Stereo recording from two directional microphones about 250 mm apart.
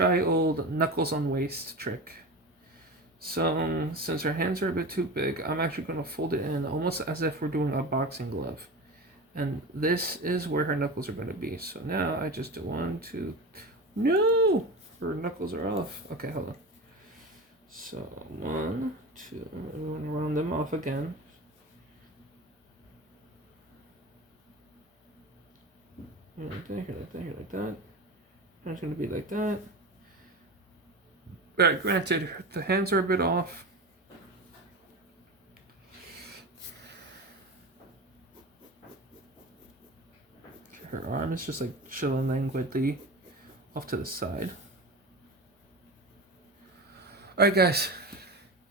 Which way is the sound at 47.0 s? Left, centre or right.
Right.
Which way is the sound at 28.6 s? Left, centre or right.
Right.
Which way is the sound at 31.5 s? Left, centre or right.
Right.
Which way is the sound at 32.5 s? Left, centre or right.
Right.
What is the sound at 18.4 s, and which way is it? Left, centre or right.
Speech, right.